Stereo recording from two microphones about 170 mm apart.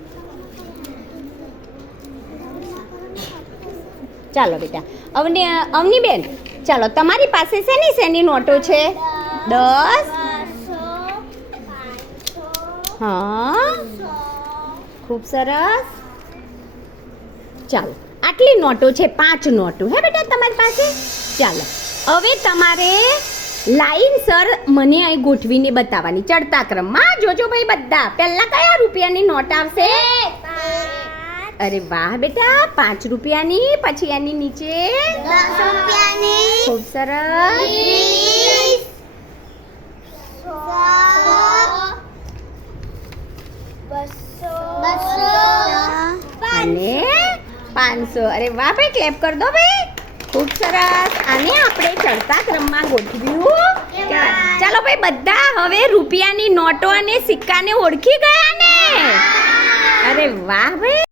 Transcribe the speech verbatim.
ચાલો બેટા. અવની અવની બેન, ચાલો તમારી પાસે શેની શેની નોટો છે? દસ. હા, ખૂબ સરસ. ચાલો, આટલી નોટો છે, પાંચ નોટો હે બેટા તમારી પાસે. ચાલો, હવે તમારે લાઈનસર મને અહીં ગોઠવીને બતાવવાની, ચડતા ક્રમમાં. જોજો ભાઈ બધા. પહેલા કયા રૂપિયાની નોટ આવશે? અરે વાહ બેટા, પાંચ રૂપિયાની. પછી એની નીચે દસ રૂપિયાની. ખૂબ સરસ. અને પાંચસો. અરે વાહ ભાઈ, ક્લેપ કર દો ભાઈ. ખૂબ સરસ. આને આપણે ચડતા ક્રમમાં ગોઠવ્યું. ચાલો ભાઈ બધા હવે રૂપિયાની નોટો અને સિક્કાને ઓળખી ગયા ને? અરે વાહ ભાઈ.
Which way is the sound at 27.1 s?
25° left (ahead or behind).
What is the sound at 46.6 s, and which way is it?
Babbling, 20° left (ahead or behind).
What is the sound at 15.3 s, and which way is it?
A woman's voice, 25° left (ahead or behind).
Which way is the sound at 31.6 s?
10° left (ahead or behind).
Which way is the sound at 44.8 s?
30° left (ahead or behind).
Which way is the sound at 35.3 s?
65° right (ahead or behind).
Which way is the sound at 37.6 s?
25° left (ahead or behind).